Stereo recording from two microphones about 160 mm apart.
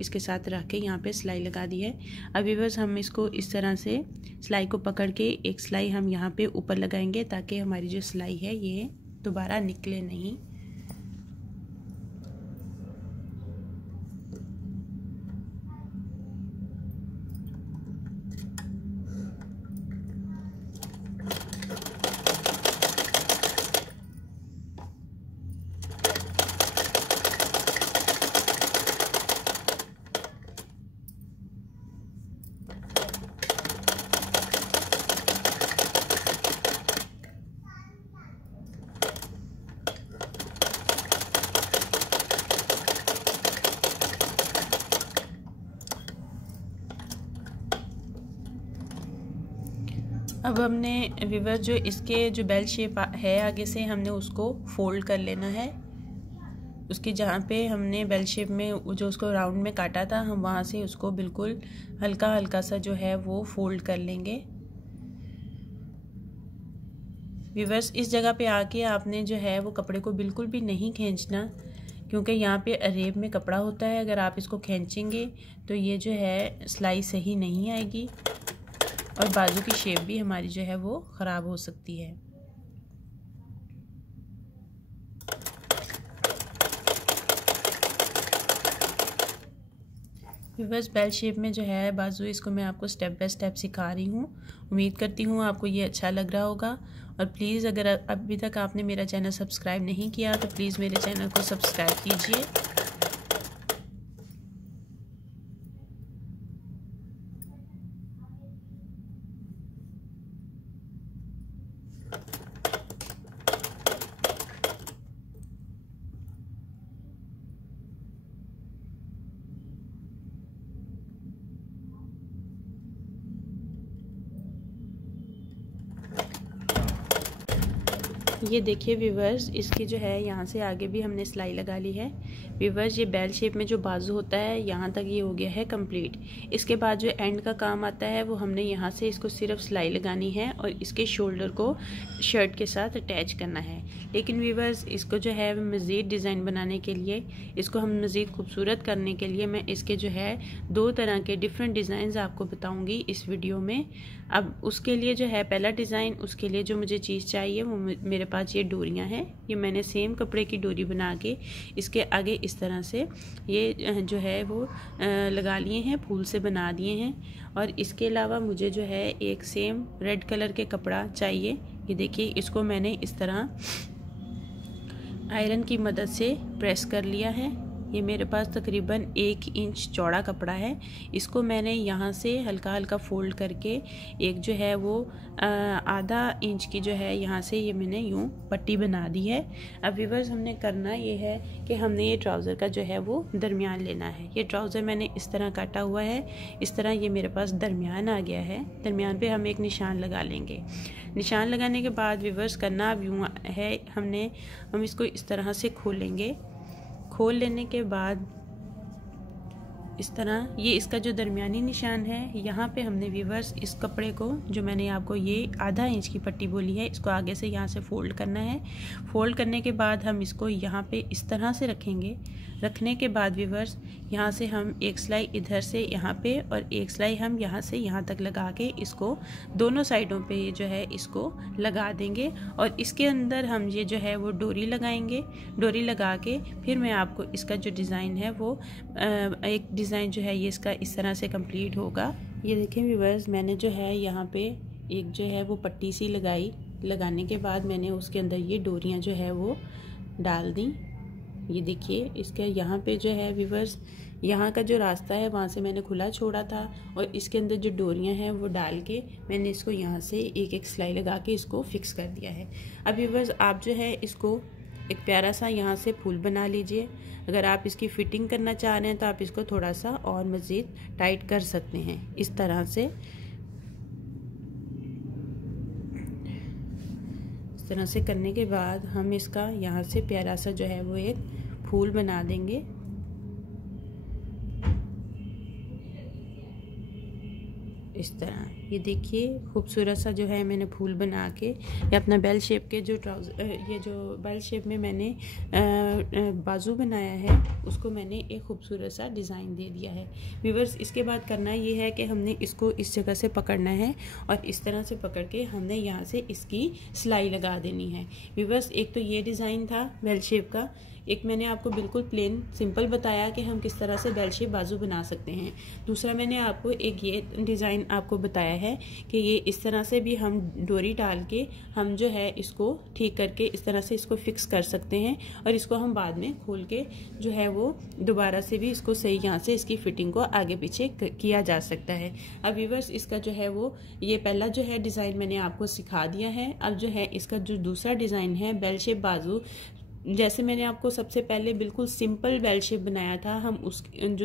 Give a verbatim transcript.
इसके साथ रख के यहाँ पे सिलाई लगा दी है। अब व्यूअर्स हम इसको इस तरह से सिलाई को पकड़ के एक सिलाई हम यहाँ पे ऊपर लगाएंगे ताकि हमारी जो सिलाई है ये दोबारा निकले नहीं। अब हमने व्यूअर्स जो इसके जो बेल शेप है आगे से हमने उसको फोल्ड कर लेना है। उसकी जहाँ पे हमने बेल शेप में जो उसको राउंड में काटा था हम वहाँ से उसको बिल्कुल हल्का हल्का सा जो है वो फोल्ड कर लेंगे। व्यूअर्स इस जगह पे आके आपने जो है वो कपड़े को बिल्कुल भी नहीं खींचना, क्योंकि यहाँ पे अरेब में कपड़ा होता है। अगर आप इसको खींचेंगे तो ये जो है सिलाई सही नहीं आएगी और बाजू की शेप भी हमारी जो है वो ख़राब हो सकती है। व्यूअर्स बेल शेप में जो है बाजू इसको मैं आपको स्टेप बाय स्टेप सिखा रही हूँ। उम्मीद करती हूँ आपको ये अच्छा लग रहा होगा। और प्लीज़ अगर अभी तक आपने मेरा चैनल सब्सक्राइब नहीं किया तो प्लीज़ मेरे चैनल को सब्सक्राइब कीजिए। ये देखिए व्यूअर्स इसकी जो है यहाँ से आगे भी हमने सिलाई लगा ली है। व्यूअर्स ये बेल शेप में जो बाजू होता है यहाँ तक ये हो गया है कंप्लीट। इसके बाद जो एंड का काम आता है वो हमने यहाँ से इसको सिर्फ सिलाई लगानी है और इसके शोल्डर को शर्ट के साथ अटैच करना है। लेकिन व्यूअर्स इसको जो है मज़ीद डिज़ाइन बनाने के लिए, इसको हम मज़ीद खूबसूरत करने के लिए मैं इसके जो है दो तरह के डिफरेंट डिज़ाइन आपको बताऊँगी इस वीडियो में। अब उसके लिए जो है पहला डिज़ाइन, उसके लिए जो मुझे चीज़ चाहिए वो मेरे पास ये डोरियां हैं। ये मैंने सेम कपड़े की डोरी बना के इसके आगे इस तरह से ये जो है वो लगा लिए हैं, फूल से बना दिए हैं। और इसके अलावा मुझे जो है एक सेम रेड कलर के कपड़ा चाहिए। ये देखिए इसको मैंने इस तरह आयरन की मदद से प्रेस कर लिया है। ये मेरे पास तकरीबन एक इंच चौड़ा कपड़ा है। इसको मैंने यहाँ से हल्का हल्का फोल्ड करके एक जो है वो आधा इंच की जो है यहाँ से ये मैंने यूँ पट्टी बना दी है। अब व्यूअर्स हमने करना ये है कि हमने ये ट्राउज़र का जो है वो दरमियान लेना है। ये ट्राउज़र मैंने इस तरह काटा हुआ है, इस तरह ये मेरे पास दरमियान आ गया है। दरमियान पे हम एक निशान लगा लेंगे। निशान लगाने के बाद व्यूअर्स करना अब यूँ है, हमने हम इसको इस तरह से खोलेंगे। खोल लेने के बाद इस तरह ये इसका जो दरमियानी निशान है, यहाँ पे हमने व्यूअर्स इस कपड़े को जो मैंने आपको ये आधा इंच की पट्टी बोली है, इसको आगे से यहाँ से फोल्ड करना है। फोल्ड करने के बाद हम इसको यहाँ पे इस तरह से रखेंगे। रखने के बाद व्यूअर्स यहाँ से हम एक सिलाई इधर से यहाँ पे और एक सिलाई हम यहाँ से यहाँ तक लगा के इसको दोनों साइडों पे जो है इसको लगा देंगे और इसके अंदर हम ये जो है वो डोरी लगाएंगे। डोरी लगा के फिर मैं आपको इसका जो डिज़ाइन है वो एक डिज़ाइन जो है ये इसका इस तरह से कंप्लीट होगा। ये देखें व्यूअर्स, मैंने जो है यहाँ पे एक जो है वो पट्टी सी लगाई। लगाने के बाद मैंने उसके अंदर ये डोरियाँ जो है वो डाल दी। ये देखिए इसके यहाँ पे जो है व्यूअर्स, यहाँ का जो रास्ता है वहाँ से मैंने खुला छोड़ा था और इसके अंदर जो डोरियाँ हैं वो डाल के मैंने इसको यहाँ से एक एक सिलाई लगा के इसको फिक्स कर दिया है। अब व्यूअर्स आप जो है इसको एक प्यारा सा यहाँ से फूल बना लीजिए। अगर आप इसकी फिटिंग करना चाह रहे हैं तो आप इसको थोड़ा सा और मज़ीद टाइट कर सकते हैं इस तरह से। इस तरह से करने के बाद हम इसका यहाँ से प्यारा सा जो है वो एक फूल बना देंगे। इस तरह ये देखिए खूबसूरत सा जो है मैंने फूल बना के ये अपना बेल शेप के जो ट्राउज़र ये जो बेल शेप में मैंने बाजू बनाया है उसको मैंने एक खूबसूरत सा डिज़ाइन दे दिया है। व्यूअर्स इसके बाद करना ये है कि हमने इसको इस जगह से पकड़ना है और इस तरह से पकड़ के हमने यहाँ से इसकी सिलाई लगा देनी है। व्यूअर्स एक तो ये डिज़ाइन था बेल शेप का, एक मैंने आपको बिल्कुल प्लेन सिंपल बताया कि हम किस तरह से बेल शेप बाजू बना सकते हैं। दूसरा मैंने आपको एक ये डिज़ाइन आपको बताया है कि ये इस तरह से भी हम डोरी डाल के हम जो है इसको ठीक करके इस तरह से इसको फिक्स कर सकते हैं और इसको हम बाद में खोल के जो है वो दोबारा से भी इसको सही यहाँ से इसकी फिटिंग को आगे पीछे किया जा सकता है। अब व्यूअर्स इसका जो है वो ये पहला जो है डिज़ाइन मैंने आपको सिखा दिया है। अब जो है इसका जो दूसरा डिज़ाइन है बेल शेप बाजू, जैसे मैंने आपको सबसे पहले बिल्कुल सिंपल बेल शेप बनाया था, हम उस जो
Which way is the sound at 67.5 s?
Centre (ahead or behind).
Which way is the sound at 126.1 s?
15° left (ahead or behind).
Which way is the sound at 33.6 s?
15° left (ahead or behind).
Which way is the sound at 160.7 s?
5° left (ahead or behind).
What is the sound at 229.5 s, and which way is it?
Speech, 5° right (ahead or behind).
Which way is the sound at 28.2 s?
15° left (ahead or behind).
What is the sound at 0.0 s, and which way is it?
A woman's voice, centre (ahead or behind).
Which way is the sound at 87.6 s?
15° left (ahead or behind).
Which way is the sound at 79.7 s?
5° left (ahead or behind).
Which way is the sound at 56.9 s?
Centre (ahead or behind).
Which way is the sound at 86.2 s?
20° left (ahead or behind).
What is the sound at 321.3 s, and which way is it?
A woman's voice, 45° left (ahead or behind).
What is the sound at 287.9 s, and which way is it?
A woman's voice, 60° left (ahead or behind).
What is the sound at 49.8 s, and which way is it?
A woman's voice, centre (ahead or behind).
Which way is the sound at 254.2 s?
55° left (ahead or behind).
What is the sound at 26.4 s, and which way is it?
Camera, 15° left (ahead or behind).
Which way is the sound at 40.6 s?
15° left (ahead or behind).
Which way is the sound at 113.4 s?
15° left (ahead or behind).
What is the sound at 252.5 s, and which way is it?
A woman's voice, 35° left (ahead or behind).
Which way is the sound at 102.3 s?
20° left (ahead or behind).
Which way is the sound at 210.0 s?
Centre (ahead or behind).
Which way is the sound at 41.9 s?
20° left (ahead or behind).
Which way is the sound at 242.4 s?
55° left (ahead or behind).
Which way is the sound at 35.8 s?
15° left (ahead or behind).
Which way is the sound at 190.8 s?
15° right (ahead or behind).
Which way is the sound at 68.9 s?
Centre (ahead or behind).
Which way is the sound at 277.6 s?
55° left (ahead or behind).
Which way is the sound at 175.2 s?
Centre (ahead or behind).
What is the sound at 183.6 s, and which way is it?
A woman's voice, centre (ahead or behind).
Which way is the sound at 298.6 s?
35° left (ahead or behind).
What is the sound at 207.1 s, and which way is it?
A woman's voice, centre (ahead or behind).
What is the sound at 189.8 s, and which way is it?
A woman's voice, 15° left (ahead or behind).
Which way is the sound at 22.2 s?
20° left (ahead or behind).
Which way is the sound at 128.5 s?
5° left (ahead or behind).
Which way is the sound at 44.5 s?
15° left (ahead or behind).